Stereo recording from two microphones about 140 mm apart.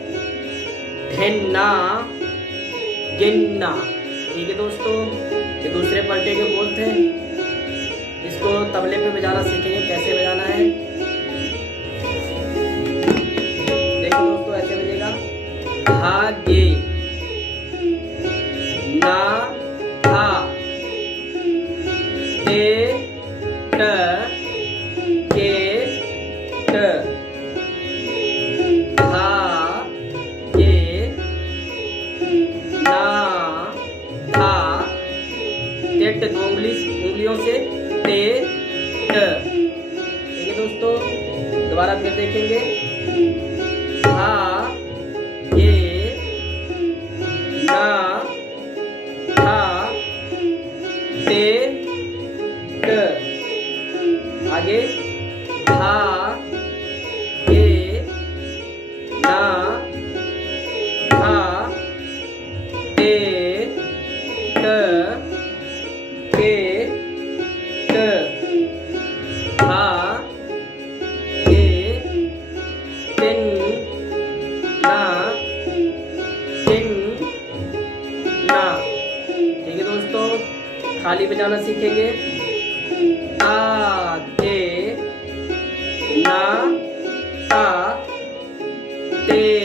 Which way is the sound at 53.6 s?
55° right (ahead or behind).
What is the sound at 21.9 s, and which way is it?
Sitar, 55° right (ahead or behind).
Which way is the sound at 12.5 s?
55° right (ahead or behind).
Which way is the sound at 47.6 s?
5° right (ahead or behind).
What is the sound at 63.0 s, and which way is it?
Carnatic music, 10° right (ahead or behind).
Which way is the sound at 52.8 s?
5° left (ahead or behind).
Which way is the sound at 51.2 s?
10° right (ahead or behind).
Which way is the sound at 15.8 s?
5° right (ahead or behind).